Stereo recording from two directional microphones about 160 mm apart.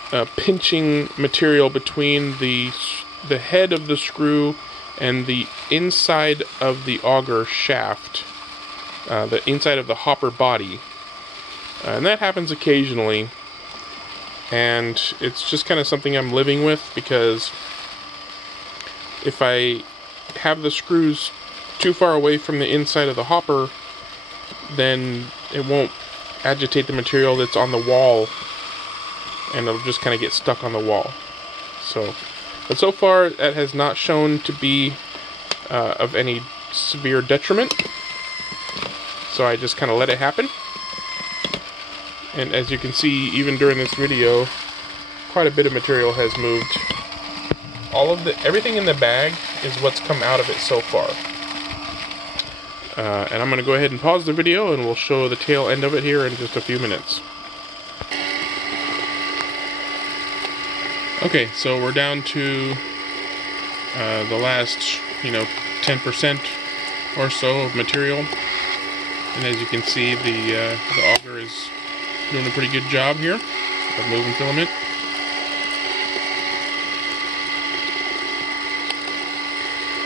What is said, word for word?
uh, pinching material between the the head of the screw and the inside of the auger shaft, uh, the inside of the hopper body. Uh, and that happens occasionally, and it's just kind of something I'm living with, because if I have the screws too far away from the inside of the hopper, then it won't agitate the material that's on the wall, and it'll just kind of get stuck on the wall. So, but so far that has not shown to be uh, of any severe detriment, so I just kind of let it happen. And as you can see, even during this video, quite a bit of material has moved. All of the everything in the bag is what's come out of it so far. Uh, and I'm going to go ahead and pause the video, and we'll show the tail end of it here in just a few minutes. Okay, so we're down to uh, the last, you know, ten percent or so of material. And as you can see, the, uh, the auger is doing a pretty good job here of moving filament.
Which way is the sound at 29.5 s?
10° right (ahead or behind).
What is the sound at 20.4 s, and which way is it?
Speech, 5° right (ahead or behind).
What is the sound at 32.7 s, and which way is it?
Speech, 5° right (ahead or behind).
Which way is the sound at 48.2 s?
15° right (ahead or behind).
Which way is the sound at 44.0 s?
25° right (ahead or behind).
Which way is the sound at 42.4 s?
5° right (ahead or behind).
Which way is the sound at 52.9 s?
5° right (ahead or behind).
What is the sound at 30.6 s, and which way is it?
Speech, 10° left (ahead or behind).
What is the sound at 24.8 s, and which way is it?
Speech, 5° right (ahead or behind).